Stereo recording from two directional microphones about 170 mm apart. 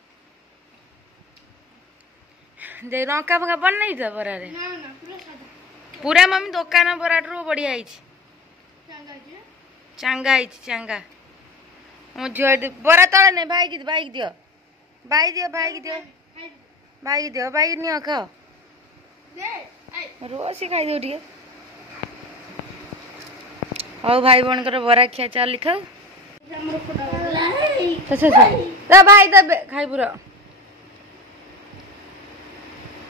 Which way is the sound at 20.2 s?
35° right (ahead or behind).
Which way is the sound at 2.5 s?
10° right (ahead or behind).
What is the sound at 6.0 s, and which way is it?
A man's voice, 5° right (ahead or behind).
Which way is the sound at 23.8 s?
35° right (ahead or behind).